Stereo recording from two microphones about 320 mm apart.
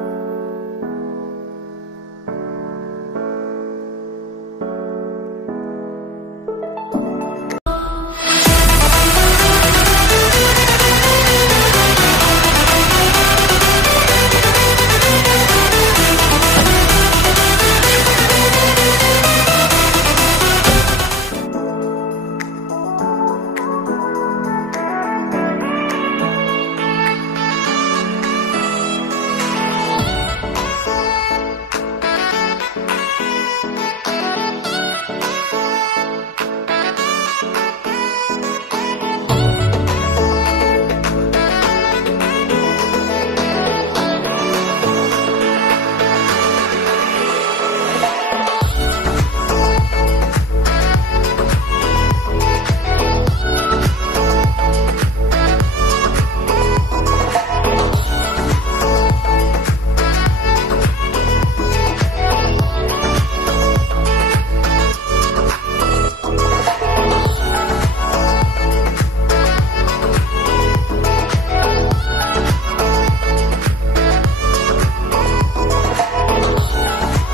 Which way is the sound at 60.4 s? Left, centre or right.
Left.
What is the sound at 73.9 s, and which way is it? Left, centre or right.
Music, right.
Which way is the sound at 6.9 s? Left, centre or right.
Centre.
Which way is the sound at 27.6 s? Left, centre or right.
Right.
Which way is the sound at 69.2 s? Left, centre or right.
Left.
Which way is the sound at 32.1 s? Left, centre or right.
Left.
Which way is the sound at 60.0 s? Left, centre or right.
Left.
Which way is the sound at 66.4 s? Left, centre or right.
Centre.